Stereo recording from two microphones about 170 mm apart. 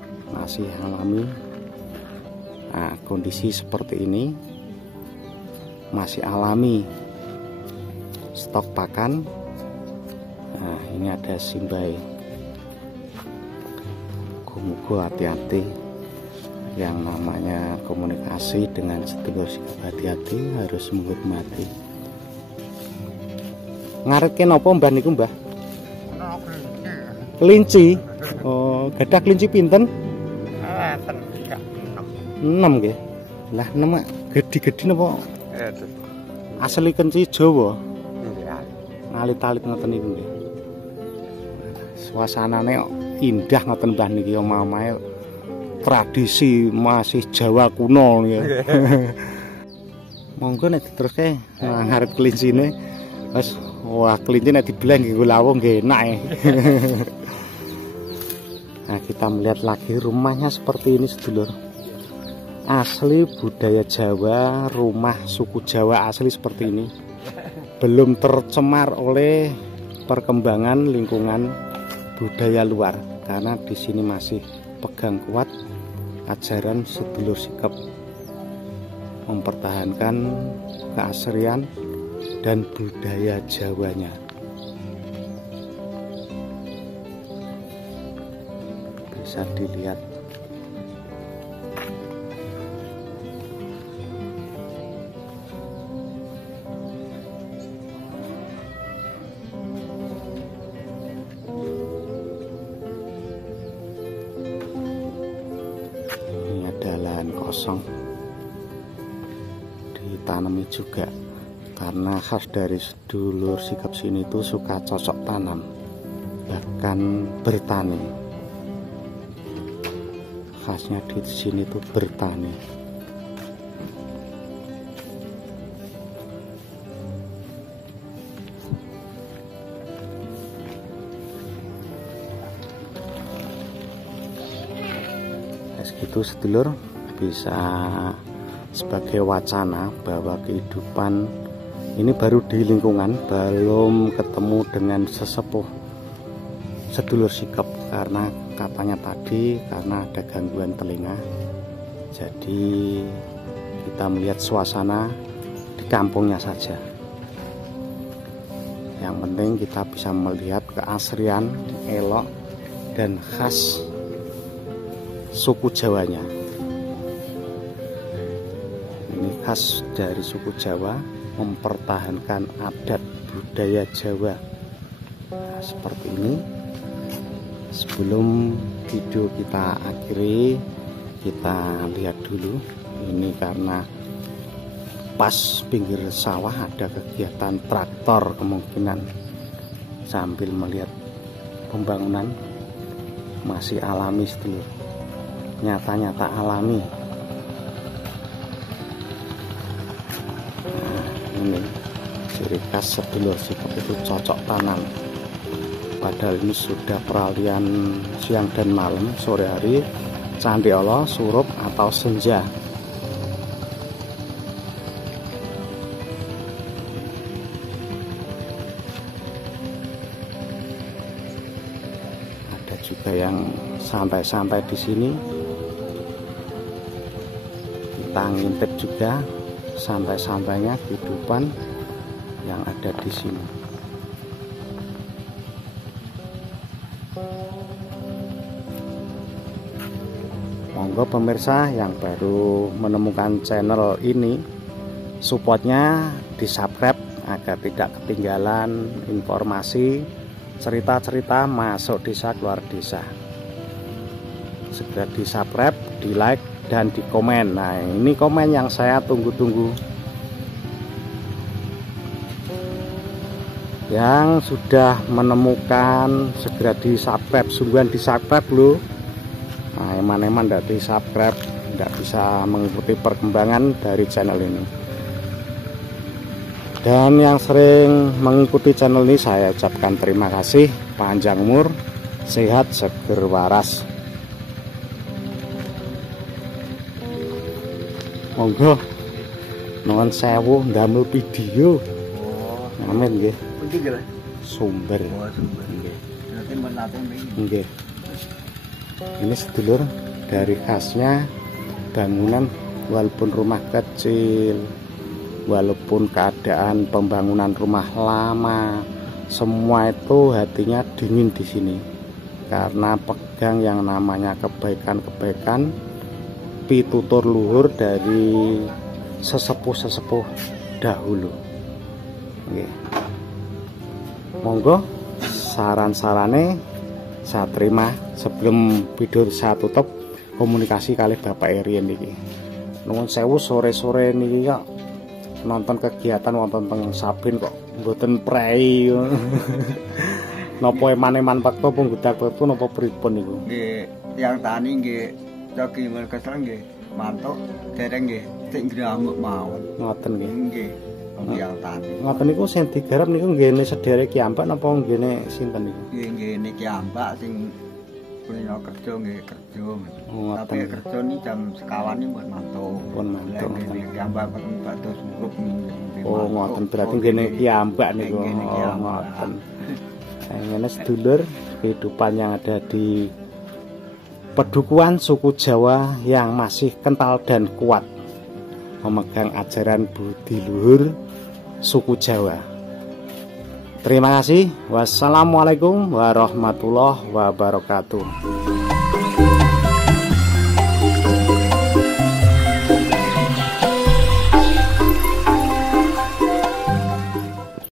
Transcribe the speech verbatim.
masih alami. Nah, kondisi seperti ini masih alami stok pakan. Nah, ini ada simbai. Muga hati-hati yang namanya komunikasi dengan sedulur, sikap hati-hati, harus menghormati. Ngaretke napa Mbah niku, Mbah? Kelinci. Oh, gadah kelinci pinten? enam nggih. Lah enam gede-gede napa? Asli kelinci Jawa. Ngalit-alit ngoten niku nggih. Suasanane indah ngoten Mbah niki, omah-omahe tradisi masih Jawa kuno ya. Monggo nek diteruske ngarep kelincine. Wes wah kelinci nek dibleng nggo lawung nggih enak e. Nah, kita melihat lagi rumahnya seperti ini sedulur. Asli budaya Jawa, rumah suku Jawa asli seperti ini. Belum tercemar oleh perkembangan lingkungan budaya luar, karena di sini masih pegang kuat ajaran sedulur sikap mempertahankan keasrian dan budaya Jawanya. Bisa dilihat kosong, ditanami juga karena khas dari sedulur sikap sini itu suka cocok tanam, bahkan bertani. Khasnya di sini tuh bertani. Segitu sedulur, bisa sebagai wacana bahwa kehidupan ini baru di lingkungan, belum ketemu dengan sesepuh sedulur sikap, karena katanya tadi karena ada gangguan telinga. Jadi kita melihat suasana di kampungnya saja. Yang penting kita bisa melihat keasrian, elok dan khas suku Jawanya. Khas dari suku Jawa, mempertahankan adat budaya Jawa. Nah, seperti ini. Sebelum video kita akhiri, kita lihat dulu. Ini karena pas pinggir sawah ada kegiatan traktor, kemungkinan sambil melihat pembangunan. Masih alami sedulur, nyata-nyata alami. Ini ciri khas sedulur sikap itu cocok tanam. Padahal ini sudah peralihan siang dan malam, sore hari, candiola, surup atau senja. Ada juga yang santai-santai di sini. Kita ngintip juga santai-santainya kehidupan yang ada di sini. Monggo pemirsa yang baru menemukan channel ini, supportnya di subscribe agar tidak ketinggalan informasi cerita-cerita masuk desa keluar desa. Segera di subscribe, di like, dan di komen. Nah, ini komen yang saya tunggu-tunggu, yang sudah menemukan segera di subscribe, sungguhan di subscribe loh. Nah, eman-eman tidak di subscribe, tidak bisa mengikuti perkembangan dari channel ini. Dan yang sering mengikuti channel ini saya ucapkan terima kasih, panjang umur, sehat, seger waras. Monggo nuwun sewu ndamel video. Oh, amin nggih. Pundi nggih, Sumber. Oh, Sumber nggih. Nanti menate nggih. Ini sedulur, dari khasnya bangunan walaupun rumah kecil, walaupun keadaan pembangunan rumah lama, semua itu hatinya dingin di sini karena pegang yang namanya kebaikan-kebaikan pitutur luhur dari sesepuh-sesepuh dahulu. Oke. Monggo saran-sarane saya terima. Sebelum video saya tutup, komunikasi kali Bapak Erien niki. Nuwun sewu sore-sore niki kok nonton kegiatan wonten teng Sabin kok mboten prei. Napa eman-eman pakto penggudak pakto napa pripun niku? Nggih, tiyang tani nggih coki men kesel nggih, mantuk dereng nggih sing gramuk mawon. Ngoten nggih. Nggih. Tiyang tani. Ngoten niku sing digarap niku nggene sederek kiambak napa nggene sinten niku? Nggih, nggene kiambak sing punika kerja nggih kerja. Oh, tapi kerja ni jam sekawan ni buat mantuk. Pun mantuk. Kiambak bakdo surup. Oh, ngoten berarti nggene kiambak niku. Oh, ngoten. Ngene sedulur, kehidupan yang ada di pedukuhan suku Jawa yang masih kental dan kuat memegang ajaran budi luhur suku Jawa. Terima kasih. Wassalamualaikum warahmatullahi wabarakatuh.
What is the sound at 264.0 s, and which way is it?
Speech, 20° left (ahead or behind).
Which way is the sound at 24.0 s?
40° left (ahead or behind).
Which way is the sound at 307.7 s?
40° left (ahead or behind).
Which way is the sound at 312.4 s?
30° left (ahead or behind).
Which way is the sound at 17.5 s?
45° left (ahead or behind).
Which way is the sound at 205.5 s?
Centre (ahead or behind).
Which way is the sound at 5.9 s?
45° left (ahead or behind).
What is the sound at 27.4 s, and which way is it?
A man's voice, 35° left (ahead or behind).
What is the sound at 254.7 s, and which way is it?
Speech, 35° left (ahead or behind).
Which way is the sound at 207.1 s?
35° left (ahead or behind).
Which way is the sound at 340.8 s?
30° left (ahead or behind).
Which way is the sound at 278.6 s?
30° left (ahead or behind).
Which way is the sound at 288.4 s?
30° left (ahead or behind).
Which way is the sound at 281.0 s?
50° left (ahead or behind).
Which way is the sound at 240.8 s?
30° left (ahead or behind).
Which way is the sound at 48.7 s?
50° left (ahead or behind).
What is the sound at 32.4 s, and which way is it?
A man's voice, 40° left (ahead or behind).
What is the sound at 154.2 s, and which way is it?
Speech, 35° left (ahead or behind).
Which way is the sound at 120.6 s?
40° left (ahead or behind).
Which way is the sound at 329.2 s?
50° left (ahead or behind).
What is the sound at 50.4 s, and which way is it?
Speech, 60° left (ahead or behind).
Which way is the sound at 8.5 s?
50° left (ahead or behind).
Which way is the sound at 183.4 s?
45° left (ahead or behind).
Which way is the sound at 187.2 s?
45° left (ahead or behind).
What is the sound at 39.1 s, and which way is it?
A man's voice, 35° left (ahead or behind).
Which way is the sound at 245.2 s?
35° left (ahead or behind).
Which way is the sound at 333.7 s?
25° left (ahead or behind).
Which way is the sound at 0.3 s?
40° left (ahead or behind).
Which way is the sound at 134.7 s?
50° left (ahead or behind).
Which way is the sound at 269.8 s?
40° left (ahead or behind).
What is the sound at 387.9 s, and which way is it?
Music, centre (ahead or behind).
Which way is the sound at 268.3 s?
35° left (ahead or behind).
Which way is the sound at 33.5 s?
50° left (ahead or behind).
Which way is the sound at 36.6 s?
35° left (ahead or behind).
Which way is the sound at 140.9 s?
30° left (ahead or behind).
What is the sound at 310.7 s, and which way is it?
Speech, 35° left (ahead or behind).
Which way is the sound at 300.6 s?
55° left (ahead or behind).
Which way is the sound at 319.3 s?
35° left (ahead or behind).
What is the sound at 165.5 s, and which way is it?
Speech, 40° left (ahead or behind).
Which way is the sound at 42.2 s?
55° left (ahead or behind).